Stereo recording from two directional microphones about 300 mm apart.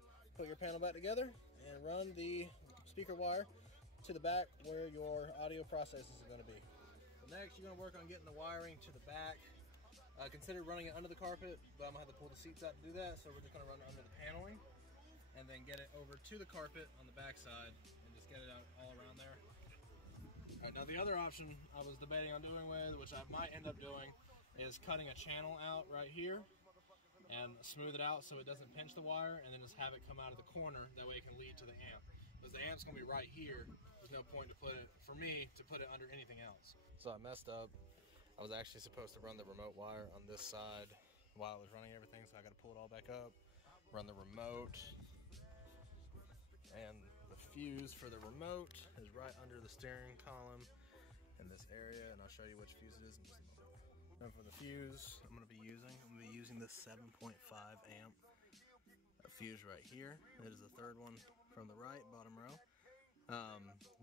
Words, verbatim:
put your panel back together and run the speaker wire to the back where your audio processors is going to be. So next you're going to work on getting the wiring to the back. Uh, consider running it under the carpet, but I'm going to have to pull the seats out to do that, so we're just going to run it under the paneling and then get it over to the carpet on the back side and just get it out all around there. All right, now the other option I was debating on doing with, which I might end up doing, is cutting a channel out right here and smooth it out so it doesn't pinch the wire, and then just have it come out of the corner. That way it can lead to the amp. Because the amp's going to be right here, there's no point to put it, for me, to put it under anything else. So I messed up. I was actually supposed to run the remote wire on this side while I was running everything, so I got to pull it all back up, run the remote, and the fuse for the remote is right under the steering column in this area, and I'll show you which fuse it is in just a moment. And for the fuse I'm going to be using, I'm going to be using this seven point five amp fuse right here. It is the third one from the right, bottom row. Um,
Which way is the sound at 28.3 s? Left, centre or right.
Left.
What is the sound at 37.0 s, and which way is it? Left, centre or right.
Speech, centre.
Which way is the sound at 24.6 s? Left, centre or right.
Left.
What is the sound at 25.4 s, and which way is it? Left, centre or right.
Speech, left.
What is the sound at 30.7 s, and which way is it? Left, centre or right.
Speech, left.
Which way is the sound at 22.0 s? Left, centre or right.
Left.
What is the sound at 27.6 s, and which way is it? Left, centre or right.
Speech, left.